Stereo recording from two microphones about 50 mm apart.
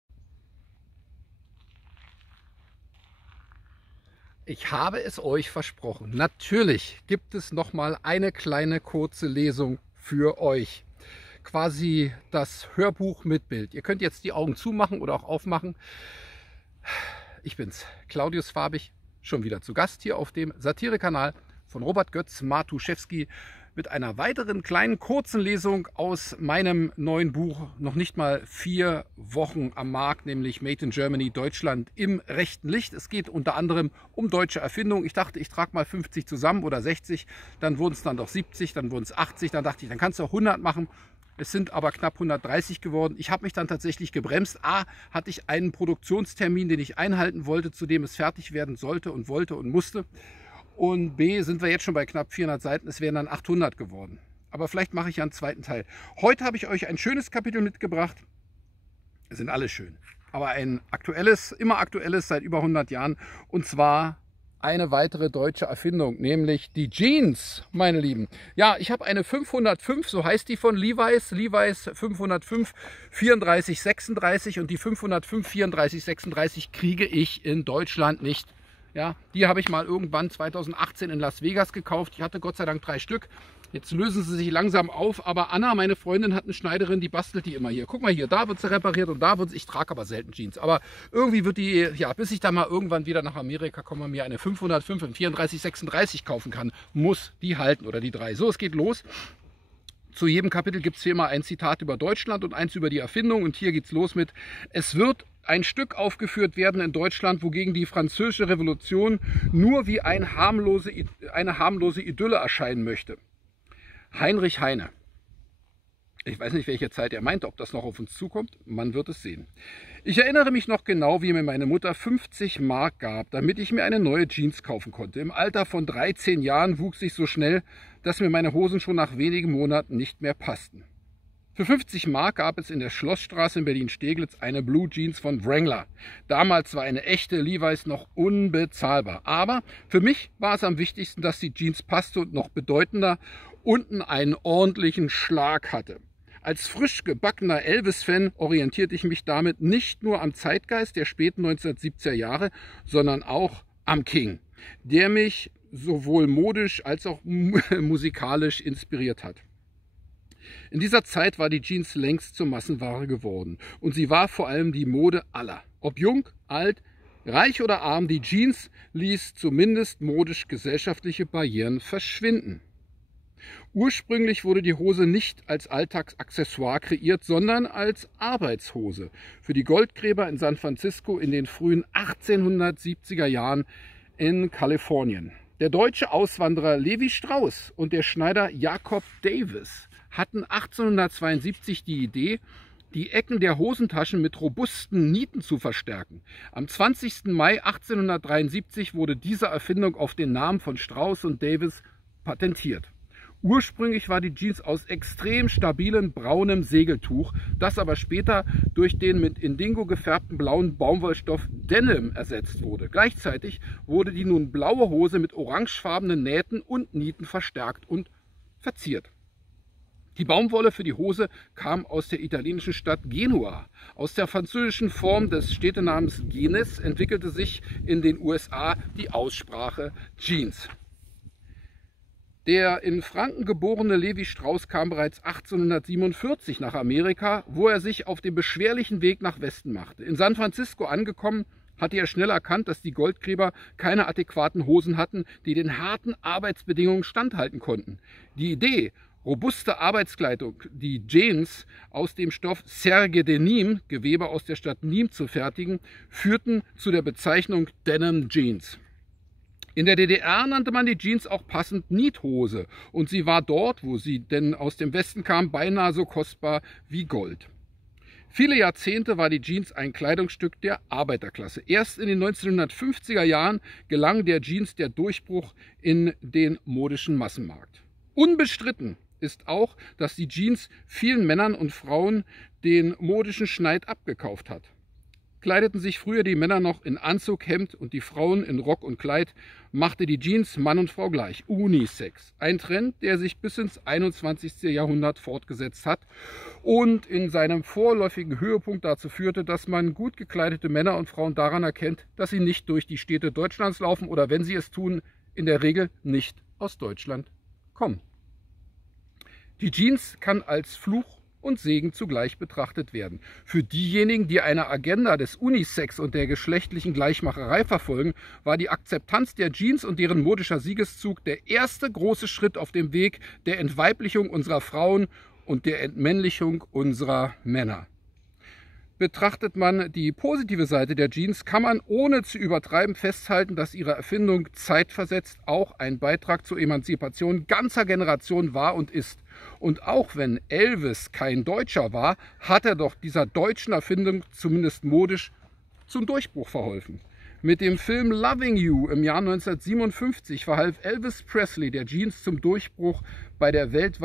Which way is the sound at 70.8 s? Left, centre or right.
Centre.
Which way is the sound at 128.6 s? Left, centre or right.
Left.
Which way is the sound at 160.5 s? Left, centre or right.
Centre.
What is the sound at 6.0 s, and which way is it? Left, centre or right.
Speech, centre.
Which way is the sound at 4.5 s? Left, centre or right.
Centre.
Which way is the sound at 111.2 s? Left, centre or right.
Left.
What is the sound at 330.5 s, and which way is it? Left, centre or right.
Speech, centre.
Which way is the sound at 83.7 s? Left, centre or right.
Centre.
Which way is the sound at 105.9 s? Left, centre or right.
Left.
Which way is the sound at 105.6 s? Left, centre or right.
Left.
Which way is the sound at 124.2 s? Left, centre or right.
Left.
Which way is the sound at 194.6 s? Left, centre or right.
Centre.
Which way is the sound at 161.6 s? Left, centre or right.
Left.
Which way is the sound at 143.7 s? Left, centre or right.
Left.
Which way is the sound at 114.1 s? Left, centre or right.
Left.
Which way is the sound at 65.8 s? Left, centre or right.
Right.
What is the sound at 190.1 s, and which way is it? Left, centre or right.
Speech, left.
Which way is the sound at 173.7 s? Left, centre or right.
Left.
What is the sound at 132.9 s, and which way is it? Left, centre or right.
A man's voice, left.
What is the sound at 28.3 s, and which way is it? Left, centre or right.
Speech, centre.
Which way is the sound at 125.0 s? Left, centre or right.
Left.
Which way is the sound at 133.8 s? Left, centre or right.
Left.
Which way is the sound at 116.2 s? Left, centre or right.
Left.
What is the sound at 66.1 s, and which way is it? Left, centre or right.
Speech, right.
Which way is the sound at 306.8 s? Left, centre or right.
Centre.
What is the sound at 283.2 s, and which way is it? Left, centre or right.
Speech, centre.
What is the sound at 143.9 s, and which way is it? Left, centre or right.
Speech, left.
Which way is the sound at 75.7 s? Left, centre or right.
Centre.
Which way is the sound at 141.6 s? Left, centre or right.
Left.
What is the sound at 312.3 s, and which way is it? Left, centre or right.
Speech, left.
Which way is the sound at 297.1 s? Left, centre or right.
Left.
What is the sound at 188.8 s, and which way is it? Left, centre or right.
Speech, left.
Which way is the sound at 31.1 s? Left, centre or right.
Centre.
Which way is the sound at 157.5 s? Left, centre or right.
Left.